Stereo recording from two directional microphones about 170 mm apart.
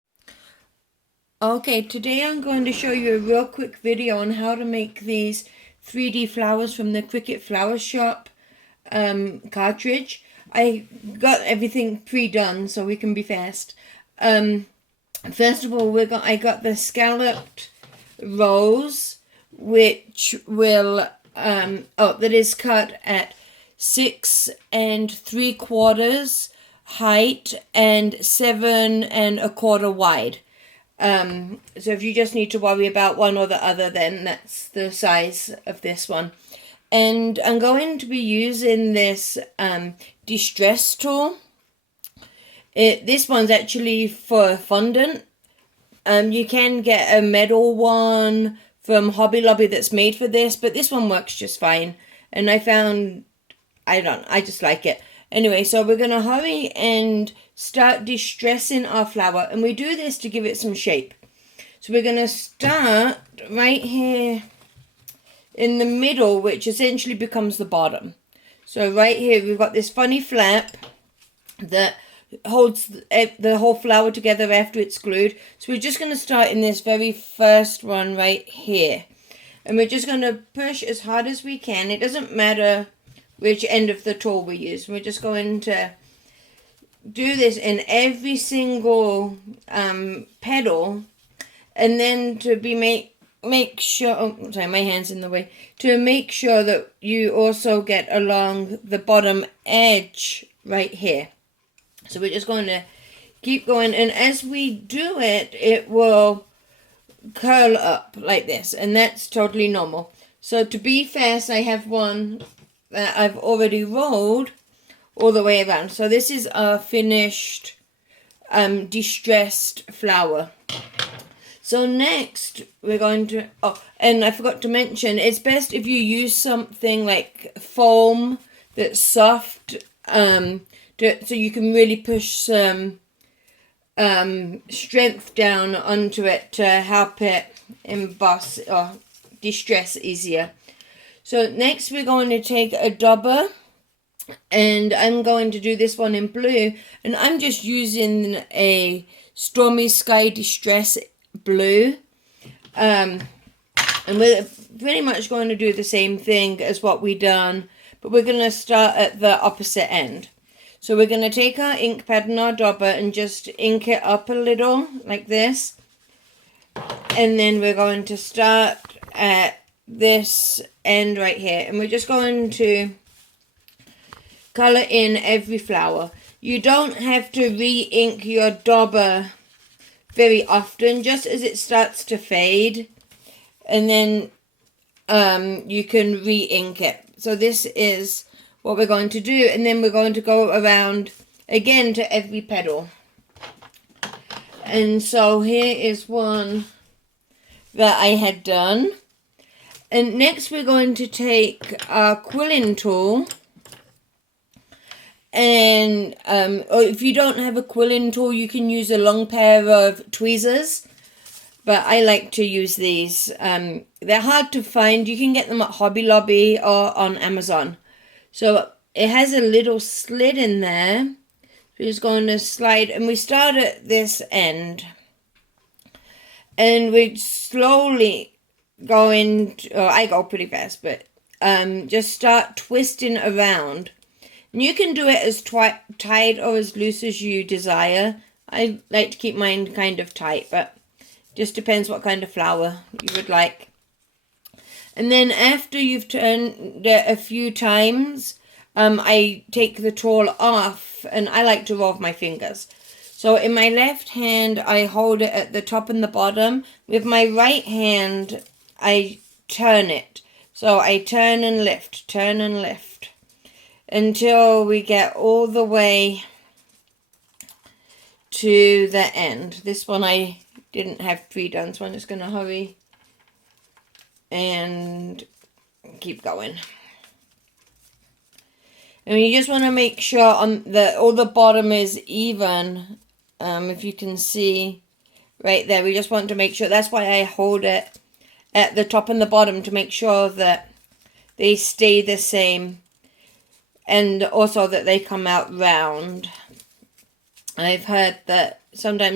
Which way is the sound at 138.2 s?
45° right (ahead or behind).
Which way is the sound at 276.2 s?
40° right (ahead or behind).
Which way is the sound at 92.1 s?
45° right (ahead or behind).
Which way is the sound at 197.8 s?
35° right (ahead or behind).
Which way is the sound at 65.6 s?
40° right (ahead or behind).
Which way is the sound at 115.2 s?
40° right (ahead or behind).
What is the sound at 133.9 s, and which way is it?
Speech, 40° right (ahead or behind).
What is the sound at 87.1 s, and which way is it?
Speech, 45° right (ahead or behind).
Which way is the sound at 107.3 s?
40° right (ahead or behind).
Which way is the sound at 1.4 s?
20° right (ahead or behind).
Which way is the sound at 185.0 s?
35° right (ahead or behind).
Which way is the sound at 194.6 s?
45° right (ahead or behind).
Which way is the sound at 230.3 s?
40° right (ahead or behind).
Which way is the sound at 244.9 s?
40° right (ahead or behind).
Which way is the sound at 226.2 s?
40° right (ahead or behind).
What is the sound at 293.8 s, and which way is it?
Speech, 40° right (ahead or behind).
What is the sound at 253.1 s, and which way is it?
Speech, 40° right (ahead or behind).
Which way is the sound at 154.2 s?
40° right (ahead or behind).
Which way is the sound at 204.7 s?
40° right (ahead or behind).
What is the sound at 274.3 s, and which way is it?
Speech, 40° right (ahead or behind).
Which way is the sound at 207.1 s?
35° right (ahead or behind).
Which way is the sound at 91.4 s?
45° right (ahead or behind).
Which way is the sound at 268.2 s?
40° right (ahead or behind).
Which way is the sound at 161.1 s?
35° right (ahead or behind).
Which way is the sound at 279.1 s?
40° right (ahead or behind).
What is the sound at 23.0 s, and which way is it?
Speech, 35° right (ahead or behind).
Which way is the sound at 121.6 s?
45° right (ahead or behind).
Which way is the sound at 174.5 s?
45° right (ahead or behind).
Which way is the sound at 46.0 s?
40° right (ahead or behind).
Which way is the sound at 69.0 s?
40° right (ahead or behind).